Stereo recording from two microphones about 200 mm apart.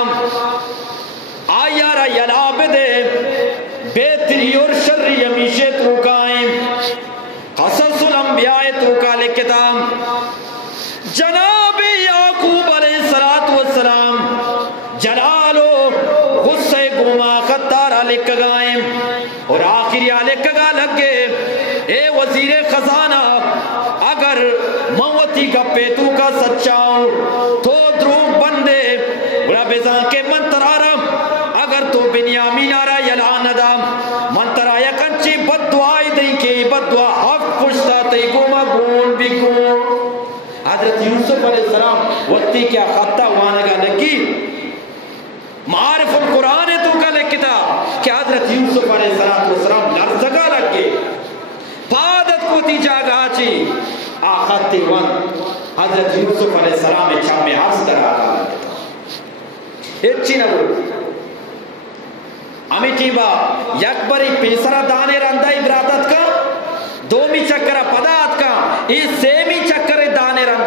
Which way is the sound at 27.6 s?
45° left (ahead or behind).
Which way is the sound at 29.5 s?
45° left (ahead or behind).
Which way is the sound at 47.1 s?
55° left (ahead or behind).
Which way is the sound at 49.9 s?
45° left (ahead or behind).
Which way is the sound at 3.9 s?
40° left (ahead or behind).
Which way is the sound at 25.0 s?
45° left (ahead or behind).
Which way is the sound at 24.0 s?
50° left (ahead or behind).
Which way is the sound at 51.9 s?
50° left (ahead or behind).